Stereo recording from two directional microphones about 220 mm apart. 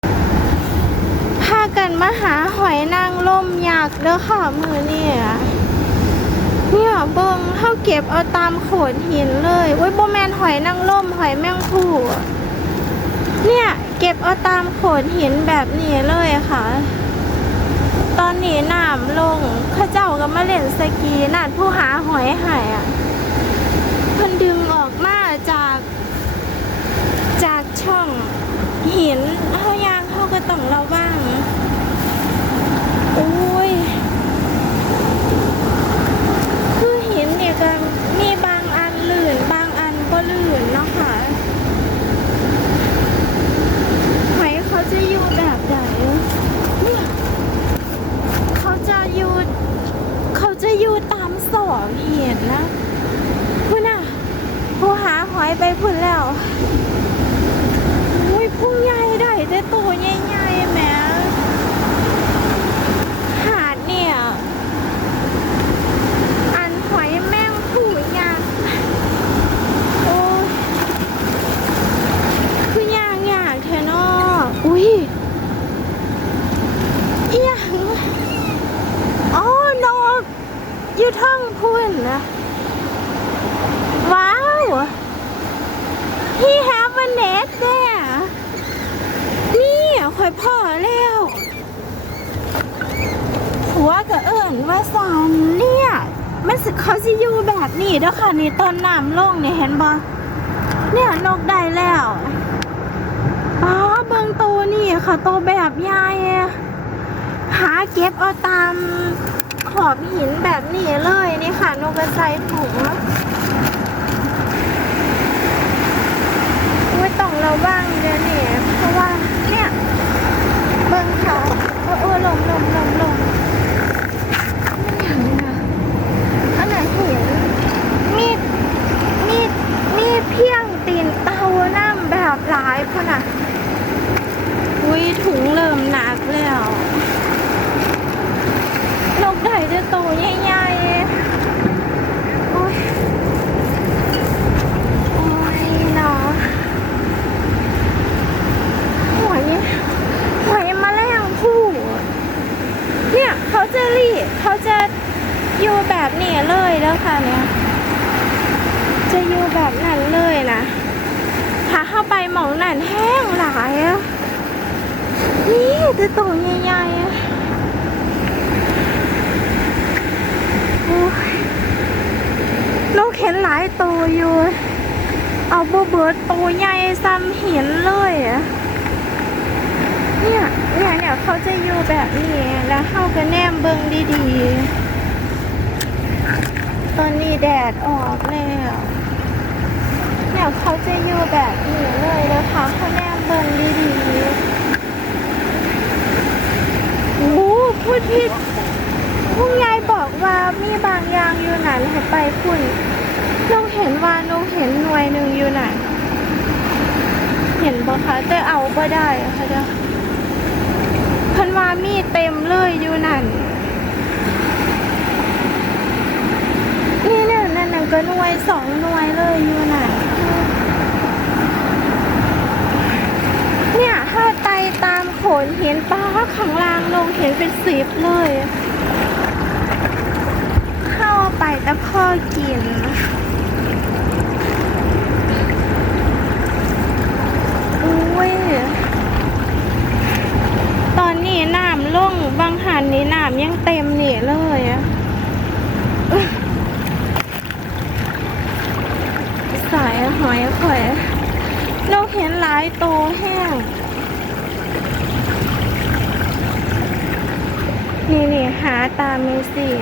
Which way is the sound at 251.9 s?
15° right (ahead or behind).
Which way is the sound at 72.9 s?
30° left (ahead or behind).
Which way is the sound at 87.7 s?
25° left (ahead or behind).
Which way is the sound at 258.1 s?
10° right (ahead or behind).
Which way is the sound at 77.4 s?
25° left (ahead or behind).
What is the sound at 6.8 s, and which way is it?
Speech, centre (ahead or behind).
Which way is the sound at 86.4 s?
10° left (ahead or behind).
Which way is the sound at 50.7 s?
30° left (ahead or behind).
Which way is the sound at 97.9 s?
25° right (ahead or behind).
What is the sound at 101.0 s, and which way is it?
Speech, 5° right (ahead or behind).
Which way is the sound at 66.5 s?
45° left (ahead or behind).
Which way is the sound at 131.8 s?
5° right (ahead or behind).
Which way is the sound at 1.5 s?
Centre (ahead or behind).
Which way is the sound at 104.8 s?
5° right (ahead or behind).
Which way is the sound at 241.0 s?
Centre (ahead or behind).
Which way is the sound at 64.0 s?
20° left (ahead or behind).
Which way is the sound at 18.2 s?
Centre (ahead or behind).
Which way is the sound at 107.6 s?
10° right (ahead or behind).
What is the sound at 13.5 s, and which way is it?
Speech, centre (ahead or behind).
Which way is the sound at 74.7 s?
5° left (ahead or behind).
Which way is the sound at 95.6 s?
10° left (ahead or behind).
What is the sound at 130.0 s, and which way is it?
Vehicle, 10° right (ahead or behind).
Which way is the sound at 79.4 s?
15° left (ahead or behind).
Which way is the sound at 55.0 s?
10° left (ahead or behind).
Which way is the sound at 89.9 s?
30° left (ahead or behind).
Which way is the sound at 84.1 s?
5° left (ahead or behind).